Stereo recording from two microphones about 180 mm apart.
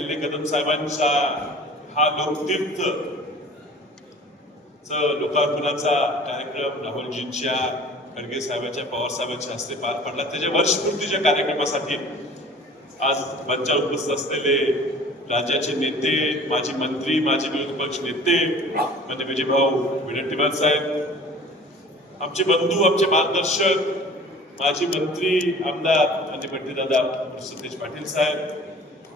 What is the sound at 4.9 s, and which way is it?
A man's voice, 40° left (ahead or behind).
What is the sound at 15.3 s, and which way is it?
A man's voice, 40° left (ahead or behind).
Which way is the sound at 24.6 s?
Centre (ahead or behind).